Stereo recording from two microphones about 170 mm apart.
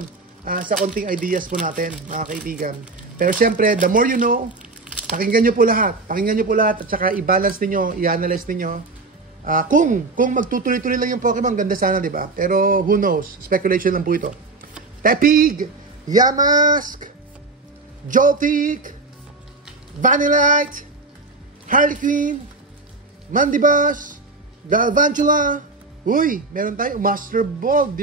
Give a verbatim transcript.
uh, sa konting ideas po natin, mga kaibigan. Pero syempre, the more you know, pakinggan nyo po lahat. Pakinggan nyo po lahat at saka i-balance ninyo, i-analyze ninyo. Uh, kung, kung magtutuloy-tuloy lang yung Pokemon, ganda sana, di ba? Pero who knows? Speculation lang po ito. Tepig, Yamask, Joltik, Vanillite, Harlequin, Mandibuzz, Galvantula. Uy, meron tayo Master Ball.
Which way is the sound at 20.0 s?
50° right (ahead or behind).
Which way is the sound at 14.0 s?
55° right (ahead or behind).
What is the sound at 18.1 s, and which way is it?
Speech, 50° right (ahead or behind).